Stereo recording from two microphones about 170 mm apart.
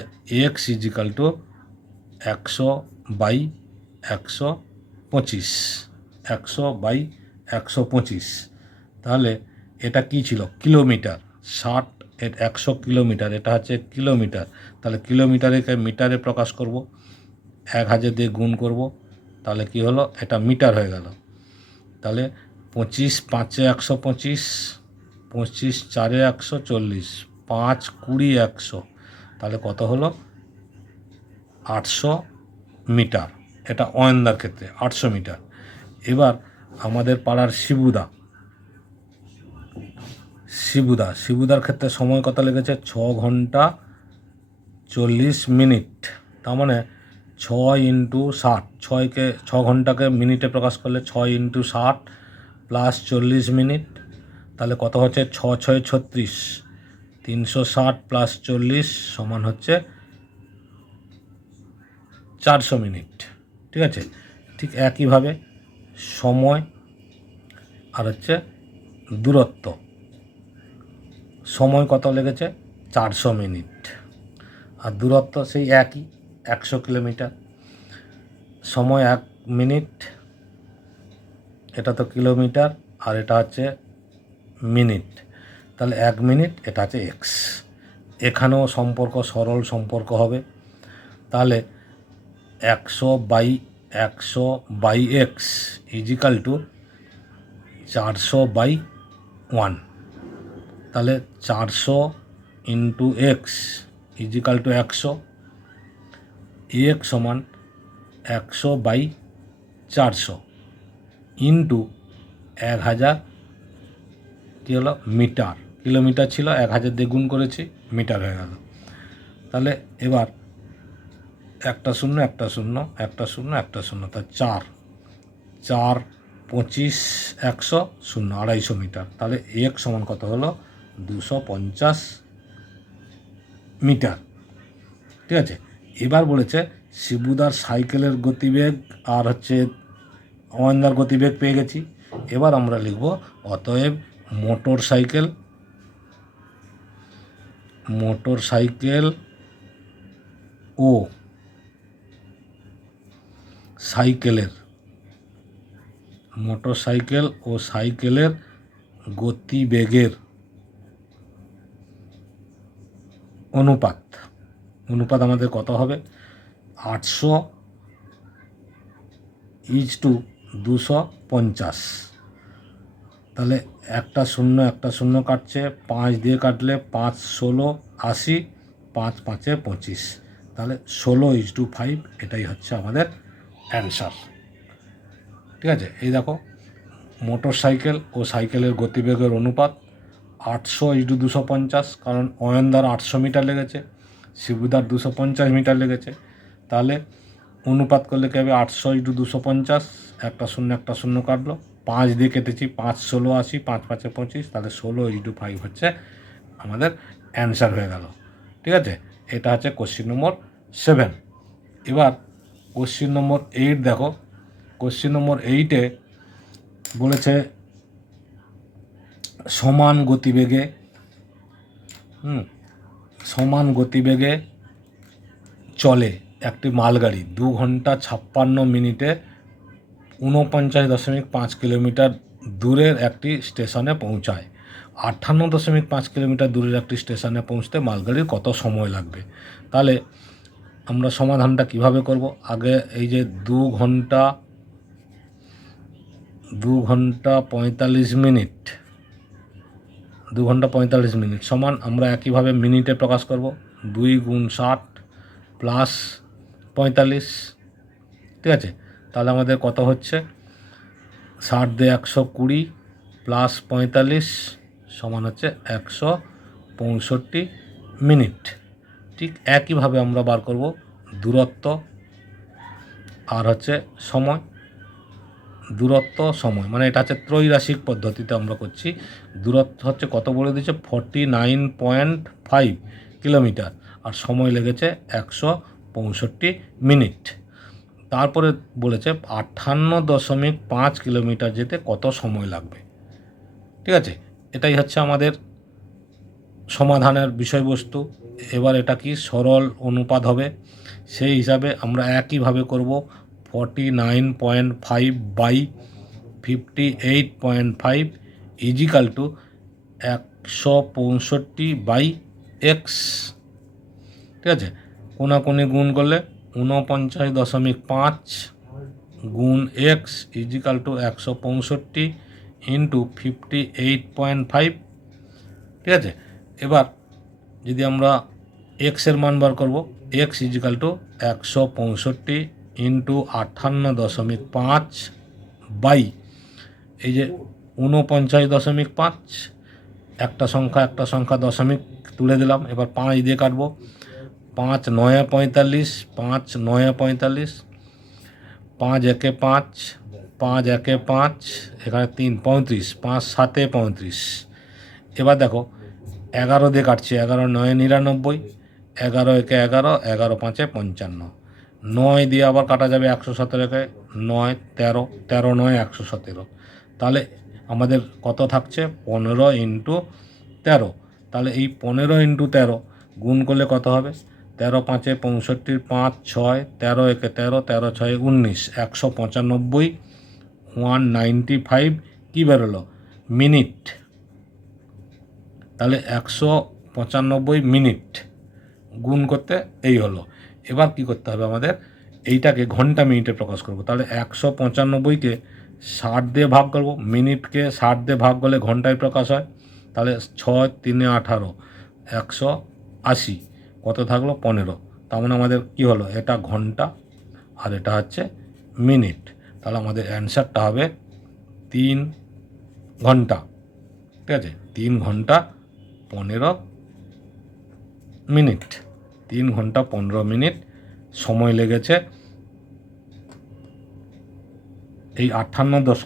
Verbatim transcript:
X is equal two একশো by একশো পঁচিশ একশো বাই একশো পঁচিশ তাহলে এটা কী ছিল কিলোমিটার ষাট একশো কিলোমিটার এটা হচ্ছে কিলোমিটার তাহলে কিলোমিটারকে মিটারে প্রকাশ করব এক হাজার দিয়ে গুণ করব তাহলে কি হলো এটা মিটার হয়ে গেল তাহলে পঁচিশ পাঁচে একশো পঁচিশ পঁচিশ চারে একশো চল্লিশ পাঁচ কুড়ি একশো তাহলে কত হলো আটশো মিটার এটা অয়নদার ক্ষেত্রে আটশো মিটার। এবার আমাদের পাড়ার শিবুদা শিবুদা শিবুদার ক্ষেত্রে সময় কত লেগেছে ছ ঘন্টা চল্লিশ মিনিট তার মানে ছয় ইন্টু ষাট ছয়কে ছ ঘন্টাকে মিনিটে প্রকাশ করলে ছয় ইন্টু ষাট প্লাস চল্লিশ মিনিট তাহলে কত হচ্ছে ছ ছয় ছত্রিশ তিনশো ষাট প্লাস চল্লিশ সমান হচ্ছে চারশো মিনিট ঠিক আছে। ঠিক একইভাবে সময় আর হচ্ছে দূরত্ব সময় কত লেগেছে চারশো মিনিট আর দূরত্ব সেই একই একশো কিলোমিটার সময় এক মিনিট এটা তো কিলোমিটার আর এটা হচ্ছে মিনিট তাহলে এক মিনিট এটা হচ্ছে এক্স এখানেও সম্পর্ক সরল সম্পর্ক হবে তাহলে একশো বাই একশো বাই এক্স ইজিক্যাল টু চারশো বাই ওয়ান তাহলে চারশো ইন্টু এক্স ইজিক্যাল টু একশো এক্স সমান একশো বাই চারশো ইন্টু এক হাজার কী হলো মিটার কিলোমিটার ছিল এক হাজার দিয়ে গুণ করেছি মিটার হয়ে গেল তাহলে এবার একটা শূন্য একটা শূন্য একটা শূন্য একটা শূন্য তা চার চার পঁচিশ একশো শূন্য আড়াইশো মিটার তাহলে এক সমান কত হলো দুশো পঞ্চাশ মিটার ঠিক আছে। এবার বলেছে শিবুদার সাইকেলের গতিবেগ আর হচ্ছে অয়নদার গতিবেগ পেয়ে গেছি এবার আমরা লিখব অতএব মোটর সাইকেল মোটর সাইকেল ও সাইকেলের মোটর সাইকেল ও সাইকেলের গতিবেগের অনুপাত অনুপাত আমাদের কত হবে আটশো ইজ টু দুশো পঞ্চাশ তাহলে একটা শূন্য একটা শূন্য কাটছে পাঁচ দিয়ে কাটলে পাঁচ ষোলো আশি পাঁচ পাঁচে পঁচিশ তাহলে ষোলো ইজ টু ফাইভ এটাই হচ্ছে আমাদের অ্যান্সার ঠিক আছে। এই দেখো মোটর সাইকেল ও সাইকেলের গতিবেগের অনুপাত আটশো ইজ টু দুশো পঞ্চাশ কারণ অয়নদার আটশো মিটার লেগেছে শিবুদার দুশো পঞ্চাশ মিটার লেগেছে তাহলে অনুপাত করলে কী হবে আটশো ইজ টু দুশো পঞ্চাশ একটা শূন্য একটা শূন্য কাটলো পাঁচ দিয়ে কেটেছি পাঁচ ষোলো আশি পাঁচ পাঁচে পঁচিশ তাহলে ষোলো ইজ টু ফাইভ হচ্ছে আমাদের অ্যান্সার হয়ে গেল ঠিক আছে। এটা হচ্ছে কোশ্চিন নম্বর সেভেন। এবার কোশ্চিন নম্বর এইট দেখো কোশ্চিন নম্বর এইটে বলেছে সমান গতিবেগে হুম সমান গতিবেগে চলে একটি মালগাড়ি দু ঘন্টা ছাপ্পান্ন মিনিটে ঊনপঞ্চাশ দশমিক পাঁচ কিলোমিটার দূরের একটি স্টেশনে পৌঁছায়। আটান্ন দশমিক পাঁচ কিলোমিটার দূরের একটি স্টেশনে পৌঁছতে মালগাড়ির কত সময় লাগবে? তাহলে আমরা সমাধানটা কিভাবে করব? আগে এই যে দু ঘন্টা দু ঘন্টা পঁয়তাল্লিশ মিনিট দু ঘন্টা পঁয়তাল্লিশ মিনিট সমান আমরা একইভাবে মিনিটে প্রকাশ করব। দুই গুণ ষাট প্লাস পঁয়তাল্লিশ, ঠিক আছে? তাহলে আমাদের কত হচ্ছে? ষাট দিয়ে একশো কুড়ি প্লাস পঁয়তাল্লিশ সমান হচ্ছে একশো পঁয়ষট্টি মিনিট। ঠিক একইভাবে আমরা বার করব দূরত্ব আর হচ্ছে সময়। দূরত্ব সময় মানে এটা হচ্ছে ত্রৈরাশিক পদ্ধতিতে আমরা করছি। দূরত্ব হচ্ছে কত বলে দিয়েছে? Forty nine point five kilometre আর সময় লেগেছে একশো পঁয়ষট্টি মিনিট। তারপরে বলেছে আটান্ন দশমিক পাঁচ কিলোমিটার যেতে কত সময় লাগবে, ঠিক আছে? এটাই হচ্ছে আমাদের সমাধানের বিষয়বস্তু। এবার এটা কি সরল অনুপাত হবে, সেই হিসাবে আমরা একইভাবে করব। Forty nine point five by fifty eight point five is equal two একশো পঁয়ষট্টি বাই এক্স, ঠিক আছে? কোনাকুনি গুণ করলে ঊনপঞ্চাশ দশমিক পাঁচ গুণ এক্স ইজিক্যাল টু একশো পঁয়ষট্টি into fifty eight point five, ঠিক আছে? এবার যদি আমরা এক্সের মান বার করব, এক্স ইজিক্যাল টু একশো পঁয়ষট্টি ইন্টু আটান্ন দশমিক পাঁচ বাই এই যে ঊনপঞ্চাশ দশমিক পাঁচ, একটা সংখ্যা একটা সংখ্যা দশমিক তুলে দিলাম। এবার পাঁচ দিয়ে কাটবো। পাঁচ নয় পঁয়তাল্লিশ, পাঁচ নয় পঁয়তাল্লিশ, পাঁচ একে পাঁচ, পাঁচ একে পাঁচ, এখানে তিন পঁয়ত্রিশ, পাঁচ সাতে পঁয়ত্রিশ। এবার দেখো এগারো দিয়ে কাটছি। এগারো নয় নিরানব্বই, এগারো একে এগারো, এগারো পাঁচে পঞ্চান্ন। নয় দিয়ে আবার কাটা যাবে একশো সতেরোকে, নয় তেরো, তেরো নয় একশো সতেরো। তাহলে আমাদের কত থাকছে? পনেরো ইন্টু তেরো। তাহলে এই পনেরো ইন্টু তেরো গুণ করলে কত হবে? তেরো পাঁচে পঁয়ষট্টির পাঁচ ছয়, তেরো একে তেরো, তেরো ছয় উনিশ, একশো পঁচানব্বই ওয়ান নাইনটি ফাইভ কী বেরোলো? মিনিট। তাহলে একশো পঁচানব্বই মিনিট গুণ করতে এই হলো। এবার কি করতে হবে আমাদের? এইটাকে ঘন্টা মিনিটে প্রকাশ করব। তাহলে একশো পঁচানব্বইকে ষাট দিয়ে ভাগ করব। মিনিটকে ষাট দিয়ে ভাগ করলে ঘন্টায় প্রকাশ হয়। তাহলে ছয় তিনে আঠারো, একশো আশি, কত থাকলো? পনেরো। তার মানে আমাদের কী হলো? এটা ঘন্টা আর এটা হচ্ছে মিনিট। তাহলে আমাদের অ্যান্সারটা হবে তিন ঘন্টা, ঠিক আছে? তিন ঘন্টা পনেরো মিনিট তিন ঘন্টা পনেরো মিনিট সময় লেগেছে এই আটান্ন দশ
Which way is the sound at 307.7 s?
Centre (ahead or behind).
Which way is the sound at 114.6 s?
5° left (ahead or behind).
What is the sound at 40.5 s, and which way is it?
Speech, 15° left (ahead or behind).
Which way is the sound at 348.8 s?
Centre (ahead or behind).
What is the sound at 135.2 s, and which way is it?
Speech, 10° left (ahead or behind).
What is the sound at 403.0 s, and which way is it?
A man's voice, 10° left (ahead or behind).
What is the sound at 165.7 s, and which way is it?
Speech, 10° left (ahead or behind).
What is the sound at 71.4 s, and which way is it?
Speech, 10° left (ahead or behind).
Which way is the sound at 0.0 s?
Centre (ahead or behind).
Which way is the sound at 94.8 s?
10° left (ahead or behind).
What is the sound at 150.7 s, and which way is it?
Speech, 5° left (ahead or behind).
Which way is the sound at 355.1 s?
5° left (ahead or behind).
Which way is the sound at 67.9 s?
10° left (ahead or behind).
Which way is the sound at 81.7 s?
15° left (ahead or behind).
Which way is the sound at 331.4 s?
Centre (ahead or behind).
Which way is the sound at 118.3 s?
10° left (ahead or behind).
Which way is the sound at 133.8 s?
15° left (ahead or behind).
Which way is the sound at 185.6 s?
5° left (ahead or behind).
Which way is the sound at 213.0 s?
Centre (ahead or behind).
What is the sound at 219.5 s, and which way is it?
Speech, 25° left (ahead or behind).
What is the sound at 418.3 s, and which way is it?
A man's voice, 5° left (ahead or behind).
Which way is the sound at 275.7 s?
5° left (ahead or behind).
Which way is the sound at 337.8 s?
5° left (ahead or behind).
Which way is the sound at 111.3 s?
10° left (ahead or behind).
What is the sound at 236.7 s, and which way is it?
Speech, 5° left (ahead or behind).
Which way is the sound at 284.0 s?
5° left (ahead or behind).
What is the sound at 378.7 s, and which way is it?
Speech, 5° left (ahead or behind).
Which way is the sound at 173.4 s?
15° left (ahead or behind).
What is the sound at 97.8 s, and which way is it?
Speech, 10° left (ahead or behind).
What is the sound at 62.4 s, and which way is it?
Speech, 10° left (ahead or behind).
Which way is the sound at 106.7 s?
10° left (ahead or behind).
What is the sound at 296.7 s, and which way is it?
Speech, centre (ahead or behind).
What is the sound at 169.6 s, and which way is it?
Speech, 20° left (ahead or behind).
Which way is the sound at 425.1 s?
10° left (ahead or behind).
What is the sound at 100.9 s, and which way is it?
Speech, 5° left (ahead or behind).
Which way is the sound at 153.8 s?
5° left (ahead or behind).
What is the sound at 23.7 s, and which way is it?
Speech, 5° left (ahead or behind).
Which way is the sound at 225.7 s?
5° left (ahead or behind).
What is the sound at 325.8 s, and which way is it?
Speech, centre (ahead or behind).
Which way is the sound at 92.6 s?
10° left (ahead or behind).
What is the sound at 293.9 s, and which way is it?
Speech, centre (ahead or behind).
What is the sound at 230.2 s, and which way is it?
Speech, 5° left (ahead or behind).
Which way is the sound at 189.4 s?
5° left (ahead or behind).